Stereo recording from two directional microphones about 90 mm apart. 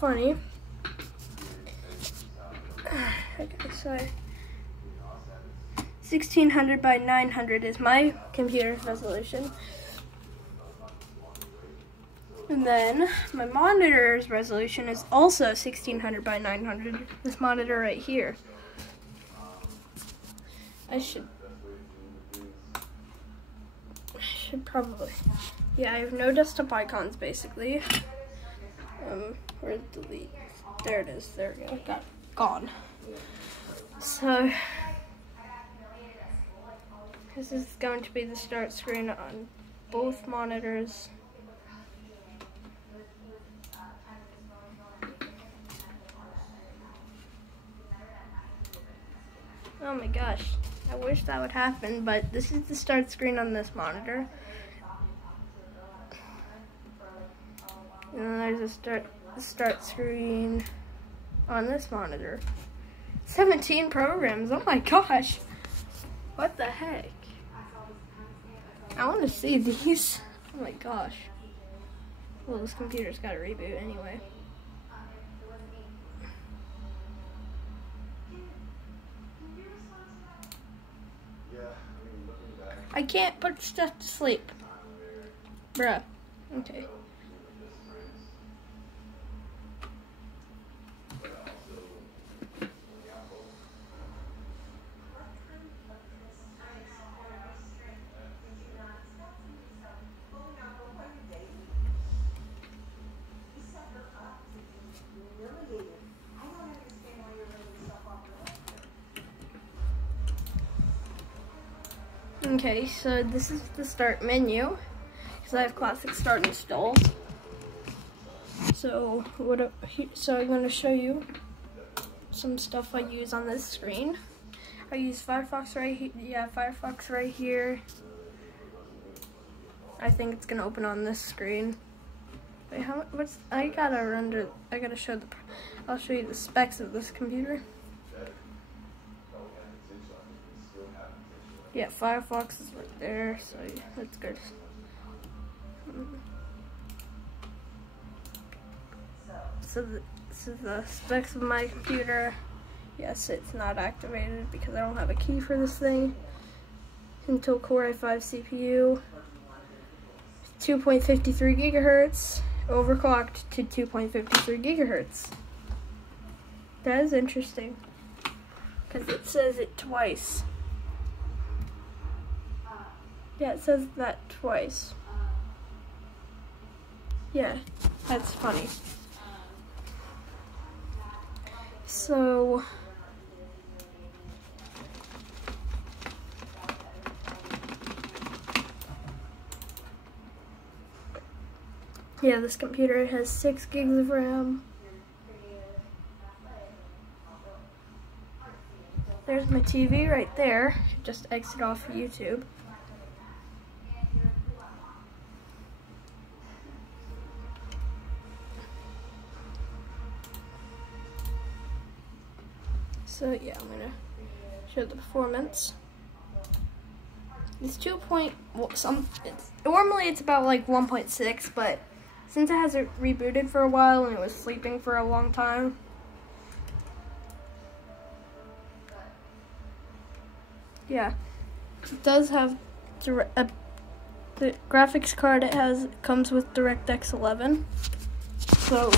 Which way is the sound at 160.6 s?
30° right (ahead or behind).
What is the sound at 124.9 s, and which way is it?
A woman's voice, 25° right (ahead or behind).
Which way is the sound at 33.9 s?
35° right (ahead or behind).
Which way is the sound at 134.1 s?
35° right (ahead or behind).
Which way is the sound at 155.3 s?
30° right (ahead or behind).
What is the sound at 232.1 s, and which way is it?
A woman's voice, 55° left (ahead or behind).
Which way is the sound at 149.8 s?
20° right (ahead or behind).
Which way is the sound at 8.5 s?
40° right (ahead or behind).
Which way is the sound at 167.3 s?
15° right (ahead or behind).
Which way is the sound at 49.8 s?
15° right (ahead or behind).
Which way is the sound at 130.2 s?
30° right (ahead or behind).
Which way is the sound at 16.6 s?
20° right (ahead or behind).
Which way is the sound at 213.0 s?
35° right (ahead or behind).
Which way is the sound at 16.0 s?
35° right (ahead or behind).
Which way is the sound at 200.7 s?
40° right (ahead or behind).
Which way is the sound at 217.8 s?
60° right (ahead or behind).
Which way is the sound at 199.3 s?
30° right (ahead or behind).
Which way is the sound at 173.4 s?
5° right (ahead or behind).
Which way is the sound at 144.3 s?
25° right (ahead or behind).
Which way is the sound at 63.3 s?
35° right (ahead or behind).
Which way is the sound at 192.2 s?
20° right (ahead or behind).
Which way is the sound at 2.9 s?
40° right (ahead or behind).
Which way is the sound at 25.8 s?
45° right (ahead or behind).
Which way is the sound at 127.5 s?
10° right (ahead or behind).